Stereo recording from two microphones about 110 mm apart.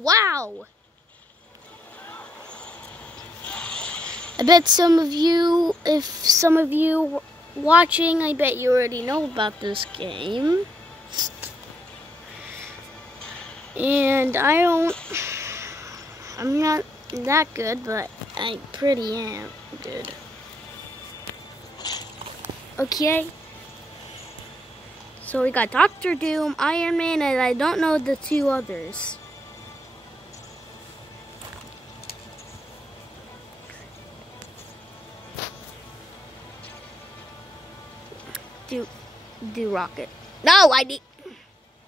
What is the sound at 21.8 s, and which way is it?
Boat, 40° left (ahead or behind).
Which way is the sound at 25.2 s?
15° left (ahead or behind).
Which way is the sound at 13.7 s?
15° right (ahead or behind).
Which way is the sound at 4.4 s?
40° right (ahead or behind).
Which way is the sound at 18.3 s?
45° right (ahead or behind).